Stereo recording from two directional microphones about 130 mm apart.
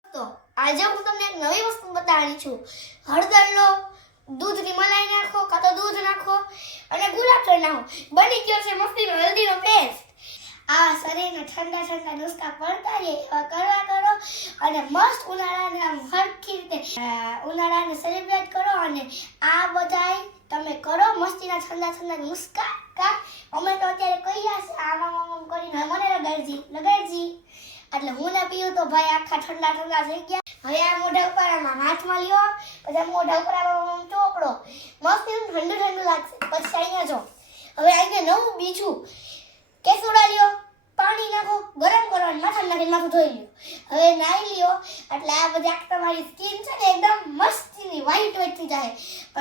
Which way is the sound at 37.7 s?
40° left (ahead or behind).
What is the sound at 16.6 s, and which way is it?
A child's voice, 40° left (ahead or behind).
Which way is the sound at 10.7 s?
35° left (ahead or behind).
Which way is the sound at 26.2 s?
30° left (ahead or behind).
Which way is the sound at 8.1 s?
40° left (ahead or behind).